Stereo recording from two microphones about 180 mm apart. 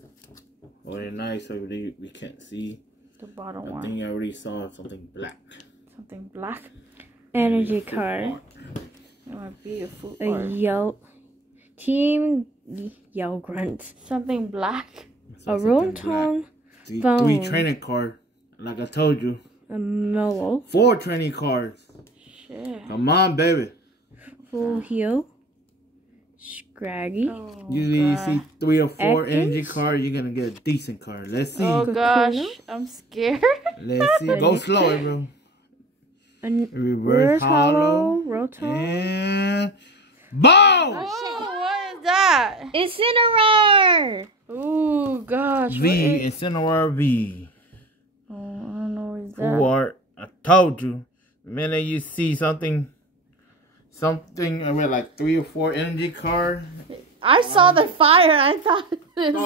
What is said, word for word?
Oh, they're nice. So we we can't see the bottom one. I think I already saw something black. Something black. Energy card. Oh, beautiful. A art. Yell. Team Yell Grunt. Something black. A Rune Tongue. Three training cards. Like I told you. A Mellow. Four training cards. Shit. Come on, baby. Full Heal. Scraggy. Oh, usually you see three or four Ekans. Energy cards, you're gonna get a decent card. Let's see. Oh gosh, I'm scared. Let's see. Go slow, bro. A reverse hollow, Rotom, and boom! Oh, what is that? Incineroar. Oh gosh. V Incineroar V. Oh, I don't know what is that. Cool art. I told you. The minute you see something. Something with like three or four energy cards. I saw um, the fire. I thought this.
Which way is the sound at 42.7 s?
30° right (ahead or behind).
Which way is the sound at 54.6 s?
45° left (ahead or behind).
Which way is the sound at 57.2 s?
30° right (ahead or behind).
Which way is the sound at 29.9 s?
65° left (ahead or behind).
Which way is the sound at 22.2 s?
5° right (ahead or behind).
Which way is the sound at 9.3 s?
15° right (ahead or behind).